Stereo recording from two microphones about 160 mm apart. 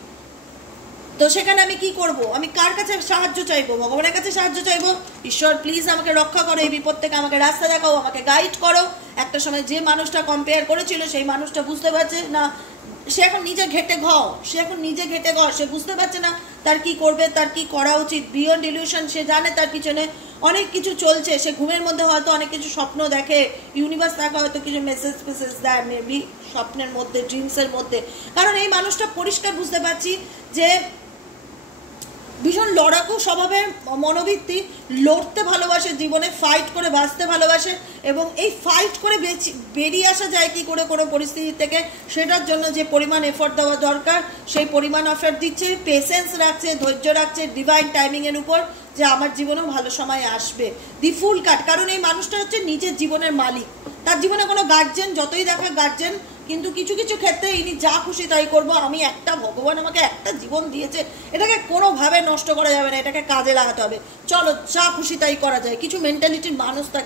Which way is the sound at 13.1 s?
50° right (ahead or behind).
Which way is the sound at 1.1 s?
50° right (ahead or behind).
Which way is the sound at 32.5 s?
50° right (ahead or behind).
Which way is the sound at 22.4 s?
40° right (ahead or behind).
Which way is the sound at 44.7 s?
50° right (ahead or behind).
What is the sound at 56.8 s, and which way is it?
A woman's voice, 40° right (ahead or behind).